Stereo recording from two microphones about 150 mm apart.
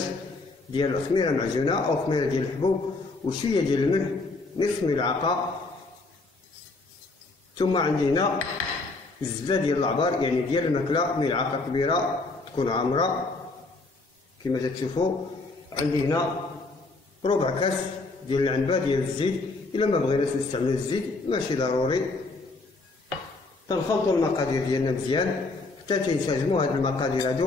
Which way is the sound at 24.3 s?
25° left (ahead or behind).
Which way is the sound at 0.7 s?
35° left (ahead or behind).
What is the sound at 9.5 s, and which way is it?
A man's voice, 30° left (ahead or behind).